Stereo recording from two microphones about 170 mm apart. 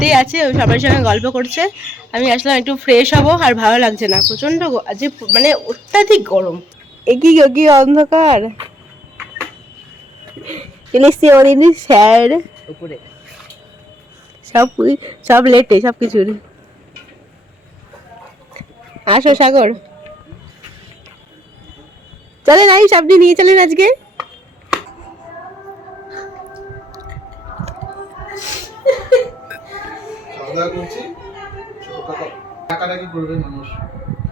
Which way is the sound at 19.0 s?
35° right (ahead or behind).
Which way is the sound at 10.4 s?
40° right (ahead or behind).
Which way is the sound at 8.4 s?
35° right (ahead or behind).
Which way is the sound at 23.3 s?
45° right (ahead or behind).